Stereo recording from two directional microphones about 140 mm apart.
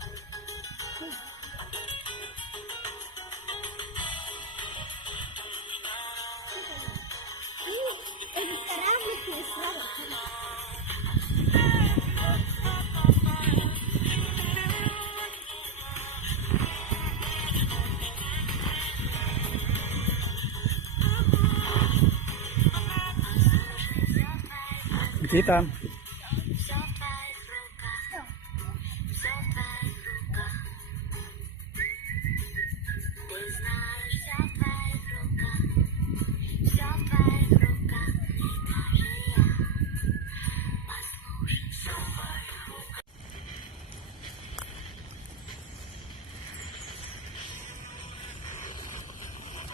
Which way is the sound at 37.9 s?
15° left (ahead or behind).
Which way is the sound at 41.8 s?
15° left (ahead or behind).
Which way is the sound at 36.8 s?
15° left (ahead or behind).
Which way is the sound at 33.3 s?
20° left (ahead or behind).